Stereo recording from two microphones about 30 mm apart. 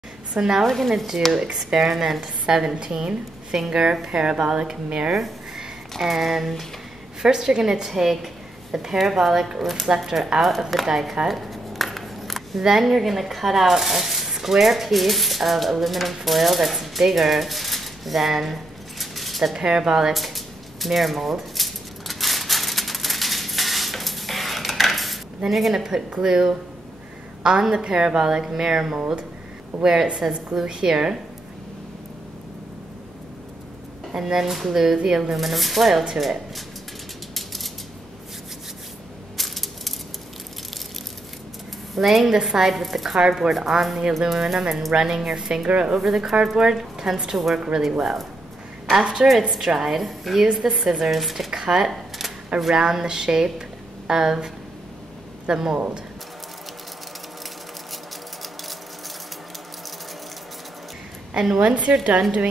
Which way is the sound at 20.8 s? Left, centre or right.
Centre.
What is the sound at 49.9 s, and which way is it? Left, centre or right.
Speech, centre.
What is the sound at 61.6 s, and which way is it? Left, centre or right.
A woman's voice, right.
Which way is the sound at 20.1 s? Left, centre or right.
Centre.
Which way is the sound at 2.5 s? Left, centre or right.
Right.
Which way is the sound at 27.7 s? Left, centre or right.
Right.